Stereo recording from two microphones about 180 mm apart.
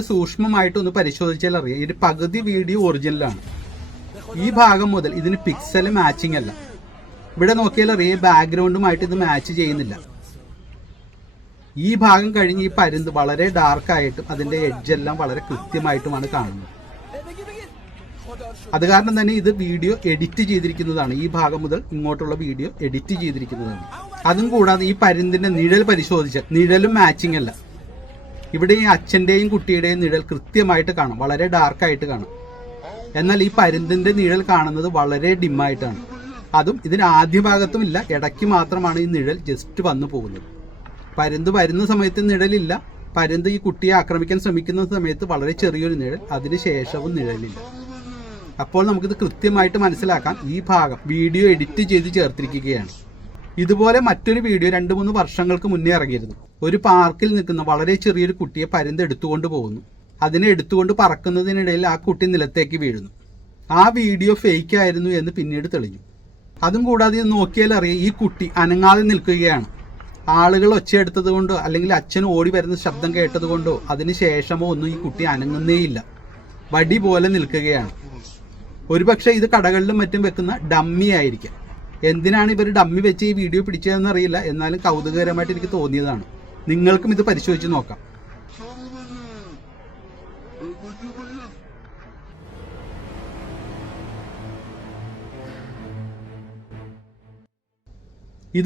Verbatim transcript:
സൂക്ഷ്മമായിട്ടൊന്ന് പരിശോധിച്ചാൽ അറിയാം ഇതിന്റെ പകുതി വീഡിയോ ഒറിജിനലാണ്. ഈ ഭാഗം മുതൽ ഇതിന് പിക്സൽ മാച്ചിങ് അല്ല. ഇവിടെ നോക്കിയാൽ അറിയാം ബാക്ക്ഗ്രൗണ്ടുമായിട്ട് ഇത് മാച്ച് ചെയ്യുന്നില്ല. ഈ ഭാഗം കഴിഞ്ഞ് ഈ പരുന്ത് വളരെ ഡാർക്കായിട്ടും അതിന്റെ എഡ്ജെല്ലാം വളരെ കൃത്യമായിട്ടുമാണ് കാണുന്നത്. അത് കാരണം തന്നെ ഇത് വീഡിയോ എഡിറ്റ് ചെയ്തിരിക്കുന്നതാണ്. ഈ ഭാഗം മുതൽ ഇങ്ങോട്ടുള്ള വീഡിയോ എഡിറ്റ് ചെയ്തിരിക്കുന്നതാണ്. അതും കൂടാതെ ഈ പരുന്തിന്റെ നിഴൽ പരിശോധിച്ചാൽ നിഴലും മാച്ചിങ് അല്ല. ഇവിടെ ഈ അച്ഛന്റെയും കുട്ടിയുടെയും നിഴൽ കൃത്യമായിട്ട് കാണാം, വളരെ ഡാർക്കായിട്ട് കാണാം. എന്നാൽ ഈ പരുന്തിന്റെ നിഴൽ കാണുന്നത് വളരെ ഡിമ്മായിട്ടാണ്. അതും ഇതിന് ആദ്യ ഭാഗത്തും ഇല്ല, ഇടയ്ക്ക് മാത്രമാണ് ഈ നിഴൽ ജസ്റ്റ് വന്നു പോകുന്നത്. പരുന്ത് വരുന്ന സമയത്ത് നിഴലില്ല, പരുന്ത് ഈ കുട്ടിയെ ആക്രമിക്കാൻ ശ്രമിക്കുന്ന സമയത്ത് വളരെ ചെറിയൊരു നിഴൽ, അതിനുശേഷവും നിഴലില്ല. അപ്പോൾ നമുക്കിത് കൃത്യമായിട്ട് മനസ്സിലാക്കാം ഈ ഭാഗം വീഡിയോ എഡിറ്റ് ചെയ്ത് ചേർത്തിരിക്കുകയാണ്. ഇതുപോലെ മറ്റൊരു വീഡിയോ രണ്ട് മൂന്ന് വർഷങ്ങൾക്ക് മുന്നേ ഇറങ്ങിയിരുന്നു. ഒരു പാർക്കിൽ നിൽക്കുന്ന വളരെ ചെറിയൊരു കുട്ടിയെ പരുന്ത് എടുത്തുകൊണ്ട് പോകുന്നു. അതിനെ എടുത്തുകൊണ്ട് പറക്കുന്നതിനിടയിൽ ആ കുട്ടി നിലത്തേക്ക് വീഴുന്നു. ആ വീഡിയോ ഫേക്ക് ആയിരുന്നു എന്ന് പിന്നീട് തെളിഞ്ഞു. അതും കൂടാതെ ഇത് നോക്കിയാൽ അറിയാം ഈ കുട്ടി അനങ്ങാതെ നിൽക്കുകയാണ്. ആളുകൾ ഒച്ചയെടുത്തത് കൊണ്ടോ അല്ലെങ്കിൽ അച്ഛൻ ഓടി വരുന്ന ശബ്ദം കേട്ടത് കൊണ്ടോ അതിനുശേഷമോ ഒന്നും ഈ കുട്ടി അനങ്ങുന്നേയില്ല, വടി പോലെ നിൽക്കുകയാണ്. ഒരുപക്ഷെ ഇത് കടകളിലും മറ്റും വെക്കുന്ന ഡമ്മി ആയിരിക്കാം. എന്തിനാണ് ഇവർ ഡമ്മി വെച്ച് ഈ വീഡിയോ പിടിച്ചതെന്ന് അറിയില്ല, എന്നാലും കൗതുകകരമായിട്ട് എനിക്ക് തോന്നിയതാണ്. നിങ്ങൾക്കും ഇത് പരിശോധിച്ച് നോക്കാം.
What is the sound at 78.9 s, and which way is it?
Speech, 20° left (ahead or behind).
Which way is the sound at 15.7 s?
15° left (ahead or behind).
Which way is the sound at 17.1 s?
Centre (ahead or behind).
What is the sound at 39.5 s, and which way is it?
A man's voice, 20° left (ahead or behind).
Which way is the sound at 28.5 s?
15° left (ahead or behind).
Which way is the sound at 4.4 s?
20° left (ahead or behind).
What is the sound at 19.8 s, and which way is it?
A man's voice, 20° left (ahead or behind).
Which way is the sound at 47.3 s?
Centre (ahead or behind).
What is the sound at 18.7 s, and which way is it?
Speech, 15° left (ahead or behind).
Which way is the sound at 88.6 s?
Centre (ahead or behind).